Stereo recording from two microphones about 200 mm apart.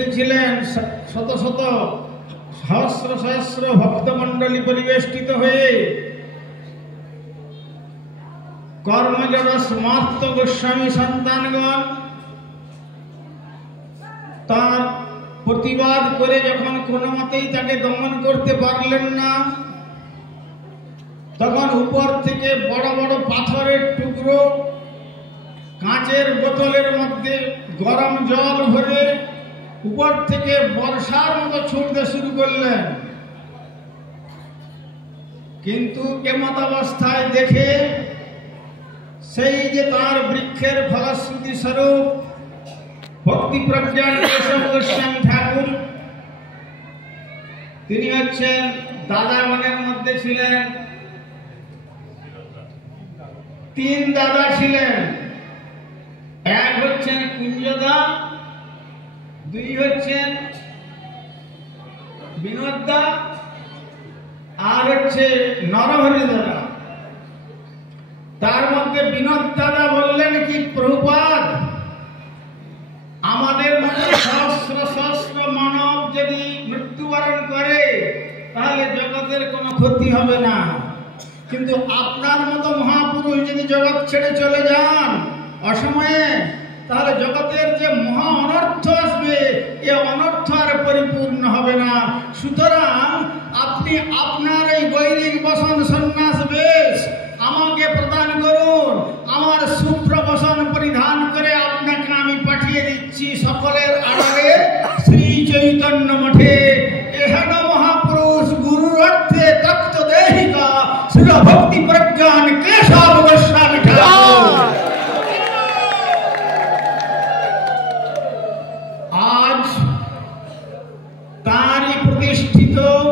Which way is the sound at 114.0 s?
20° right (ahead or behind).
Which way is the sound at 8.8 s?
40° right (ahead or behind).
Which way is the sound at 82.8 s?
45° right (ahead or behind).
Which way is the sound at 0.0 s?
45° right (ahead or behind).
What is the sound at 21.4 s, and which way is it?
A woman's voice, 45° right (ahead or behind).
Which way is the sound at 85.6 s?
45° right (ahead or behind).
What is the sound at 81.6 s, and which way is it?
Speech, 45° right (ahead or behind).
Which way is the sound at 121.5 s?
50° right (ahead or behind).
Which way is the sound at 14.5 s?
45° right (ahead or behind).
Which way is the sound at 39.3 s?
45° right (ahead or behind).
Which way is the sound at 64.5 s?
40° right (ahead or behind).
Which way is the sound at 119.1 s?
50° right (ahead or behind).